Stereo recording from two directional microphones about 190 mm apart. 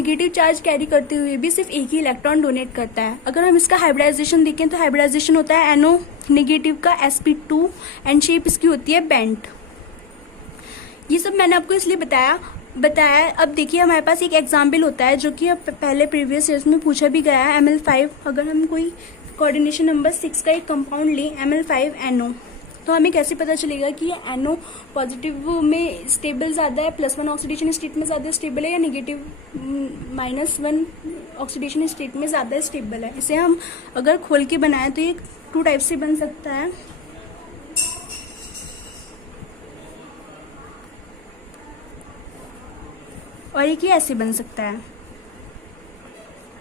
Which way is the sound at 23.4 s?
45° left (ahead or behind).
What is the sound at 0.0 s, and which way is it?
A woman's voice, 45° left (ahead or behind).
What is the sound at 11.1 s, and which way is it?
A woman's voice, 55° left (ahead or behind).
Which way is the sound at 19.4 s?
40° left (ahead or behind).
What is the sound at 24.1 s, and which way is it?
A woman's voice, 25° left (ahead or behind).